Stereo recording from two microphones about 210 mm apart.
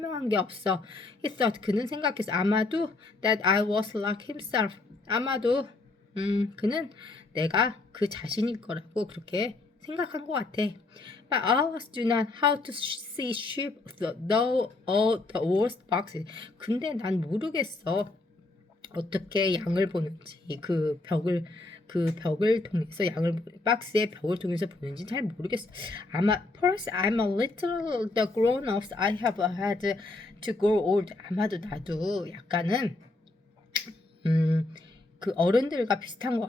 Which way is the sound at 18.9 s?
25° right (ahead or behind).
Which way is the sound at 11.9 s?
25° right (ahead or behind).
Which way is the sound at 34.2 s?
25° right (ahead or behind).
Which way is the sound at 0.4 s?
25° right (ahead or behind).